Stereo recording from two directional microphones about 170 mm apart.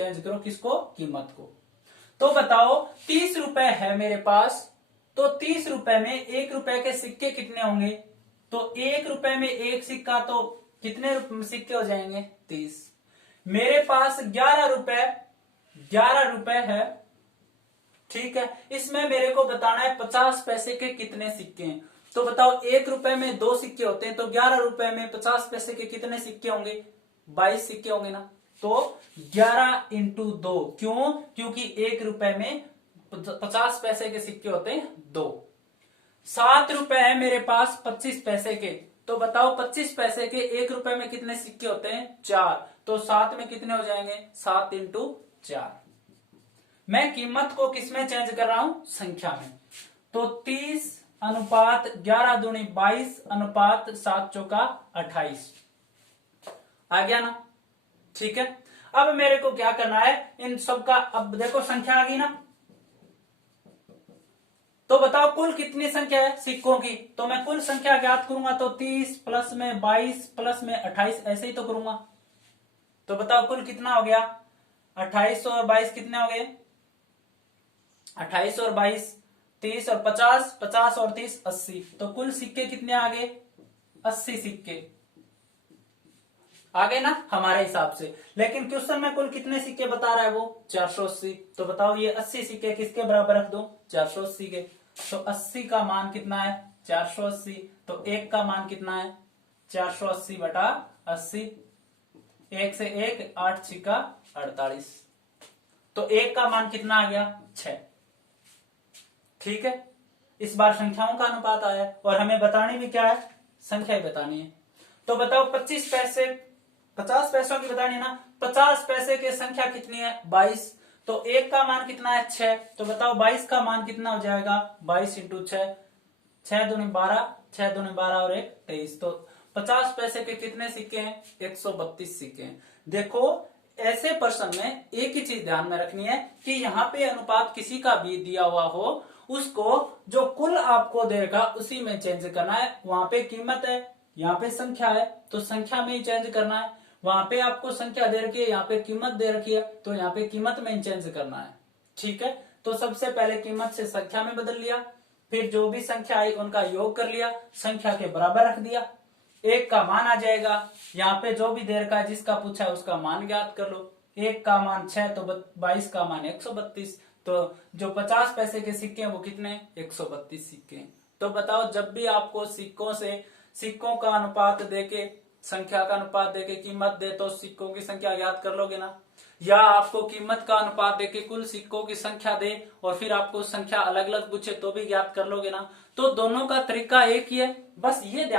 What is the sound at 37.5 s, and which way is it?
A woman's voice, centre (ahead or behind).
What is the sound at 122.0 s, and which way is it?
Speech, 5° right (ahead or behind).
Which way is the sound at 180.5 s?
Centre (ahead or behind).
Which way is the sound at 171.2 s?
10° right (ahead or behind).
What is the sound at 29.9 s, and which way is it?
A woman's voice, 5° right (ahead or behind).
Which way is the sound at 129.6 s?
10° right (ahead or behind).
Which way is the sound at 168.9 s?
5° right (ahead or behind).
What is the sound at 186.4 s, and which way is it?
Speech, centre (ahead or behind).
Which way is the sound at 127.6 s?
5° right (ahead or behind).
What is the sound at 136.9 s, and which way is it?
Speech, centre (ahead or behind).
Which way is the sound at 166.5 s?
5° right (ahead or behind).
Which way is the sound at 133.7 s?
20° right (ahead or behind).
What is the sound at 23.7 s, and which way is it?
Speech, 20° right (ahead or behind).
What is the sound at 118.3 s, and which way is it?
Speech, 15° right (ahead or behind).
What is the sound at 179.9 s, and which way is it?
Speech, 15° right (ahead or behind).